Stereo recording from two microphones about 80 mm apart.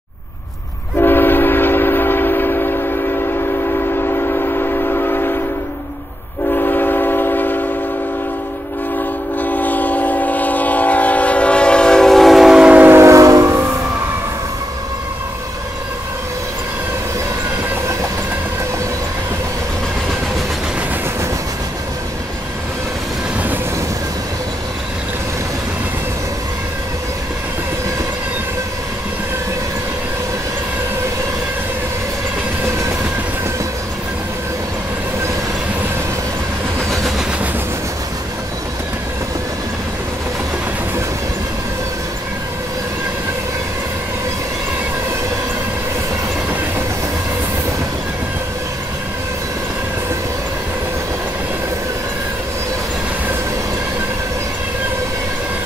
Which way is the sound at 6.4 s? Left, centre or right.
Left.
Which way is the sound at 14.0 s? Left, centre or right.
Right.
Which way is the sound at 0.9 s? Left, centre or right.
Left.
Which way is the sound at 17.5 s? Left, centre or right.
Right.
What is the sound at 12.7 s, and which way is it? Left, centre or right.
Train, right.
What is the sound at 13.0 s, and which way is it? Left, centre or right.
Train, right.